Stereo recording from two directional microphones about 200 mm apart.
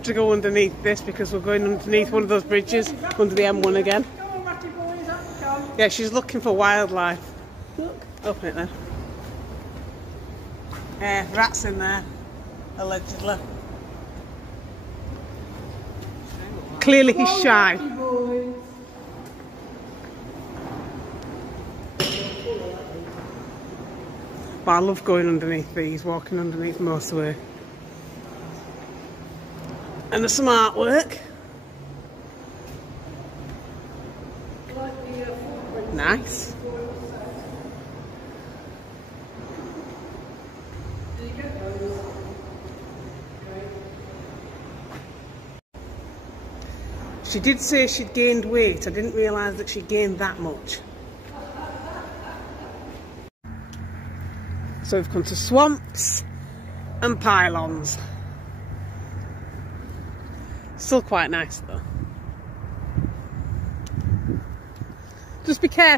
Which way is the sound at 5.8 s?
Centre (ahead or behind).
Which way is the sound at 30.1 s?
Centre (ahead or behind).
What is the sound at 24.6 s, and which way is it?
Speech, 10° left (ahead or behind).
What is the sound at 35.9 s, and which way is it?
A woman's voice, 5° left (ahead or behind).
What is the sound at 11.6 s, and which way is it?
Speech, 20° left (ahead or behind).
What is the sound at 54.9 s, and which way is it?
Speech, 25° left (ahead or behind).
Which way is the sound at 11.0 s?
Centre (ahead or behind).